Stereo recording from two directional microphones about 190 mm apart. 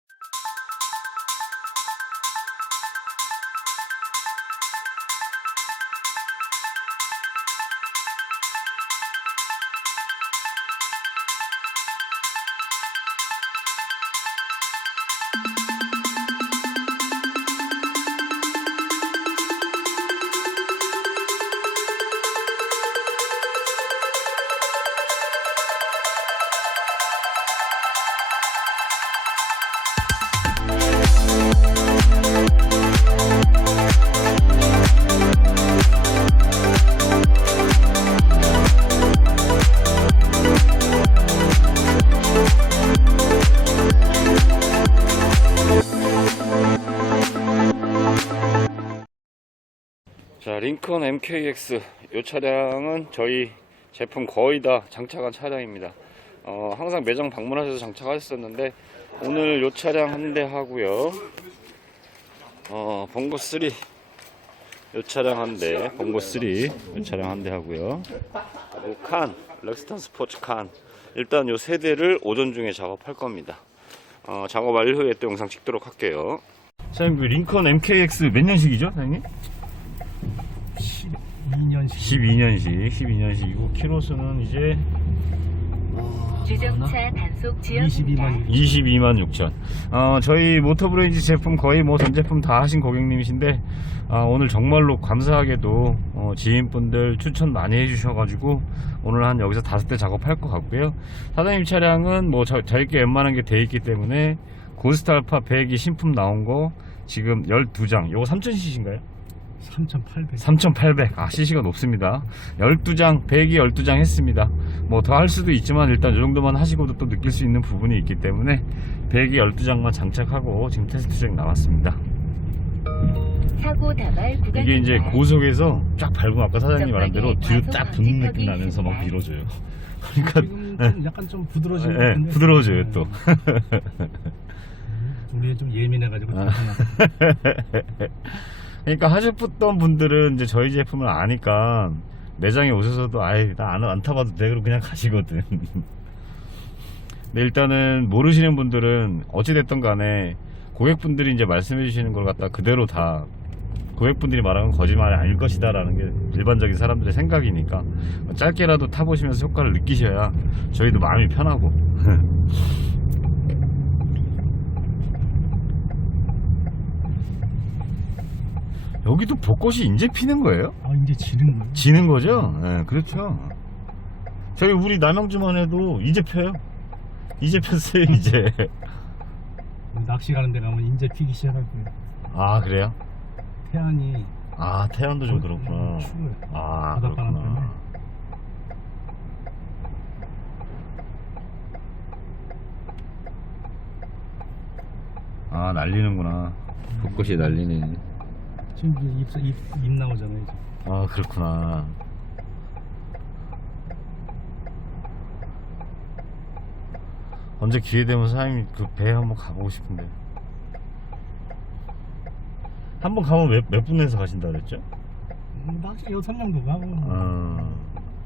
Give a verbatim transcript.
자, 링컨 엠케이엑스 이 차량은 저희 제품 거의 다 장착한 차량입니다. 어, 항상 매장 방문하셔서 장착하셨었는데 오늘 이 차량 한 대 하고요. 어, 번고 삼 이 차량 한 대, 번고 삼 이 차량 한 대 하고요. 그리고 칸, 렉스턴 스포츠 칸 일단 요 세 대를 오전 중에 작업할 겁니다. 어, 작업 완료 후에 또 영상 찍도록 할게요. 사장님, 그 링컨 엠케이엑스 몇 년식이죠, 사장님? 십이 년식. 십이 년식, 십이 년식이고 키로수는 이제 어, 주정차 단속 지역입니다. 이십이만 육천. 어, 저희 모터브레이즈 제품 거의 뭐 전 제품 다 하신 고객님이신데 어, 오늘 정말로 감사하게도 어, 지인분들 추천 많이 해주셔가지고 오늘 한 여기서 다섯 대 작업할 것 같고요. 사장님 차량은 뭐 저, 저희께 웬만한 게 돼 있기 때문에 고스트 알파 백이 신품 나온 거 지금 열두 장. 요거 삼천 씨씨인가요? 삼천팔백. 삼천팔백. 아, 씨씨가 높습니다. 열두 장, 백이 열두 장 했습니다. 뭐 더 할 수도 있지만 일단 이 정도만 하시고도 또 느낄 수 있는 부분이 있기 때문에 백이 열두 장만 장착하고 지금 테스트 중 나왔습니다. 사고 다발 구간 이게 이제 고속에서 쫙 밟으면 아까 사장님이 말한 대로 뒤로 딱 붙는 느낌 나면서 막 밀어줘요. 그러니까 좀 약간 좀 부드러워지는 네, 네, 부드러워져요 또. 우리는 좀 예민해가지고. 아. 그러니까 하셨던 분들은 이제 저희 제품을 아니까 매장에 오셔서도 아예 나 안, 안 타봐도 돼 그러고 그냥 가시거든. 근데 일단은 모르시는 분들은 어찌됐든 간에 고객분들이 이제 말씀해 주시는 걸 갖다 그대로 다 고객분들이 말하는 건 거짓말이 아닐 것이다 라는 게 일반적인 사람들의 생각이니까 짧게라도 타보시면서 효과를 느끼셔야 저희도 마음이 편하고. 여기도 벚꽃이 이제 피는 거예요? 아, 이제 지는 거예요? 지는 거죠? 네, 그렇죠. 저희 우리 남양주만 해도 이제 펴요. 이제 폈어요, 이제. 낚시 가는 데 가면 이제 피기 시작하고요. 아, 그래요? 태안이. 아, 태안도 좀 그렇구나. 추워요. 아, 바닷바람 때문에. 아, 날리는구나. 벚꽃이 날리네. 지금 입, 입, 입 나오잖아요 이제. 아, 그렇구나. 언제 기회 되면 사장님 그 배 한번 가보고 싶은데. 한번 가면 몇, 몇 분에서 가신다 그랬죠? 낚시 여섯 명도 가고. 아.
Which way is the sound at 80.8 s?
50° left (ahead or behind).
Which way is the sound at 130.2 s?
30° left (ahead or behind).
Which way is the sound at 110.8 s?
20° left (ahead or behind).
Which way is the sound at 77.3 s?
35° left (ahead or behind).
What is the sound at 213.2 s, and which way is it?
Speech, 30° left (ahead or behind).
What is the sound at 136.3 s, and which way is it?
Speech, 25° left (ahead or behind).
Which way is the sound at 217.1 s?
20° left (ahead or behind).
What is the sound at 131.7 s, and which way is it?
Speech, 25° left (ahead or behind).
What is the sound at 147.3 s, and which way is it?
Speech, 30° left (ahead or behind).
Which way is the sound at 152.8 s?
25° left (ahead or behind).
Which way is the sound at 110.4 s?
30° left (ahead or behind).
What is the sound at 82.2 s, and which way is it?
Speech, 15° left (ahead or behind).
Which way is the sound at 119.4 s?
25° left (ahead or behind).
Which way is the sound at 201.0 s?
20° left (ahead or behind).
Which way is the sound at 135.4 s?
55° left (ahead or behind).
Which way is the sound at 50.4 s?
Centre (ahead or behind).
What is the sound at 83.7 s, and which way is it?
Speech, 30° left (ahead or behind).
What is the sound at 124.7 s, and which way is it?
Speech, 30° left (ahead or behind).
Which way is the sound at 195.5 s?
15° left (ahead or behind).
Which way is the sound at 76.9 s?
20° left (ahead or behind).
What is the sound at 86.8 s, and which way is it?
Speech, 35° left (ahead or behind).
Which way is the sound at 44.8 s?
Centre (ahead or behind).